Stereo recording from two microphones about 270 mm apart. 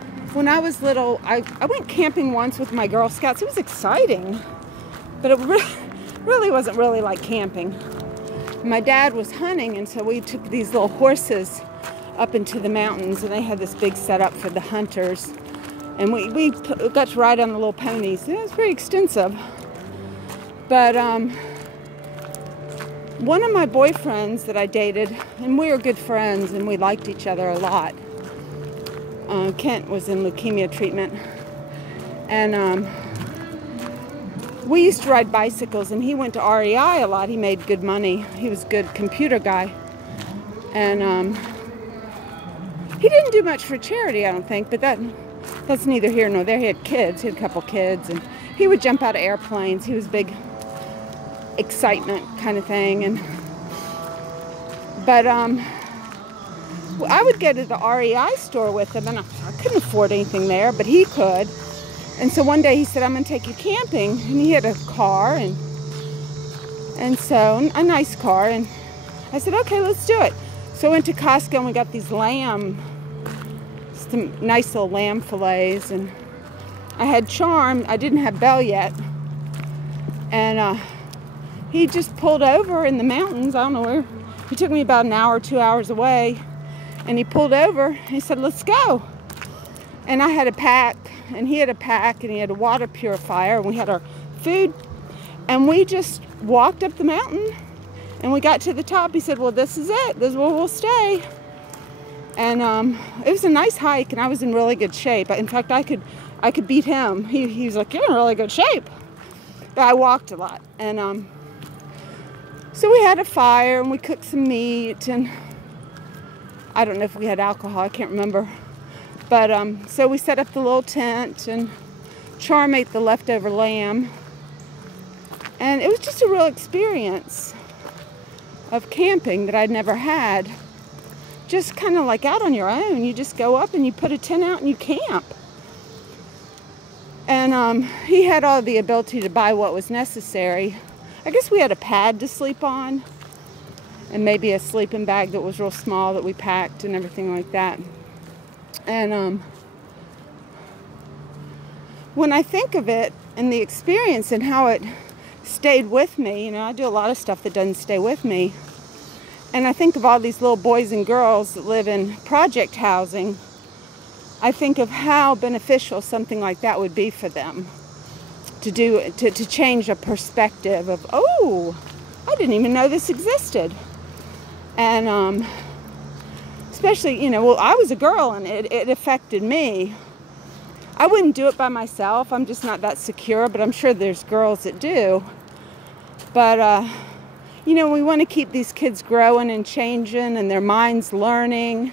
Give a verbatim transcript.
When I was little, I, I went camping once with my Girl Scouts. It was exciting, but it really, really wasn't really like camping. My dad was hunting, and so we took these little horses up into the mountains, and they had this big setup for the hunters. And we, we got to ride on the little ponies. It was very extensive. But um, one of my boyfriends that I dated, and we were good friends, and we liked each other a lot. Uh, Kent was in leukemia treatment. And um, we used to ride bicycles, and he went to R E I a lot. He made good money. He was a good computer guy. And um, he didn't do much for charity, I don't think, but that... That's neither here nor there. He had kids. He had a couple kids. And he would jump out of airplanes. He was big excitement kind of thing. And But um, I would go to the R E I store with him. And I, I couldn't afford anything there, but he could. And so one day he said, I'm going to take you camping. And he had a car. And, and so, a nice car. And I said, okay, let's do it. So I went to Costco and we got these lamb some nice little lamb fillets, and I had Charm. I didn't have Belle yet, and uh, he just pulled over in the mountains. I don't know where. He took me about an hour, two hours away, and he pulled over. And he said, "Let's go." And I had a pack, and he had a pack, and he had a water purifier, and we had our food, and we just walked up the mountain, and we got to the top. He said, "Well, this is it. This is where we'll stay." And um, it was a nice hike, and I was in really good shape. In fact, I could I could beat him. He, he was like, "You're in really good shape." But I walked a lot. And um, so we had a fire, and we cooked some meat. And I don't know if we had alcohol. I can't remember. But um, so we set up the little tent, and Charm ate the leftover lamb. And it was just a real experience of camping that I'd never had. Just kind of like out on your own. You just go up and you put a tent out and you camp. And um, he had all the ability to buy what was necessary. I guess we had a pad to sleep on, and maybe a sleeping bag that was real small that we packed and everything like that. And um, when I think of it and the experience and how it stayed with me, you know, I do a lot of stuff that doesn't stay with me. And I think of all these little boys and girls that live in project housing. I think of how beneficial something like that would be for them. To do, to, to change a perspective of, oh, I didn't even know this existed. And um, especially, you know, well, I was a girl and it, it affected me. I wouldn't do it by myself. I'm just not that secure, but I'm sure there's girls that do. But, uh, you know, we want to keep these kids growing and changing and their minds learning.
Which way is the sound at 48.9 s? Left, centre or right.
Centre.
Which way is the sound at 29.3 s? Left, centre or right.
Right.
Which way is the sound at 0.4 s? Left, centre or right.
Right.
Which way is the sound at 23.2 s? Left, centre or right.
Right.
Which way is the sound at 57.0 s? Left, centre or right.
Right.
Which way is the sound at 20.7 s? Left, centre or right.
Right.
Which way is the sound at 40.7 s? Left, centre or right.
Right.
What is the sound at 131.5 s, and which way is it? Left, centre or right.
A woman's voice, right.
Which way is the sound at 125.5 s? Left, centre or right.
Right.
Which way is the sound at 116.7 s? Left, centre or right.
Right.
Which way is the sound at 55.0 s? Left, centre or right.
Right.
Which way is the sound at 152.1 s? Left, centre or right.
Right.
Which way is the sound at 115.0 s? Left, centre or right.
Right.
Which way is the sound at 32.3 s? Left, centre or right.
Right.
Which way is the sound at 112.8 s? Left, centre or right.
Right.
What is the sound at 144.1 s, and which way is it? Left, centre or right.
Speech, centre.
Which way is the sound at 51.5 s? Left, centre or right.
Right.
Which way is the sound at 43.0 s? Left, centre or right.
Right.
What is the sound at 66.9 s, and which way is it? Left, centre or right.
Speech, right.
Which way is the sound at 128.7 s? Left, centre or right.
Right.